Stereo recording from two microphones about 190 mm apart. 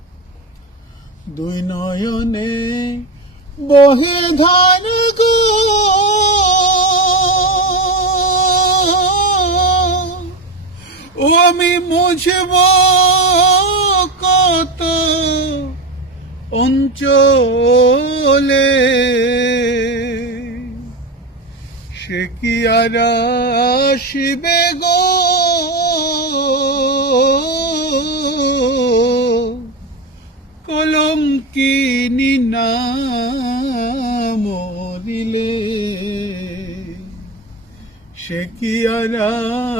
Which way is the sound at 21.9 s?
65° left (ahead or behind).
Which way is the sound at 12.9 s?
90° left.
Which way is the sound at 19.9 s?
65° left (ahead or behind).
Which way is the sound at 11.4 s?
75° left (ahead or behind).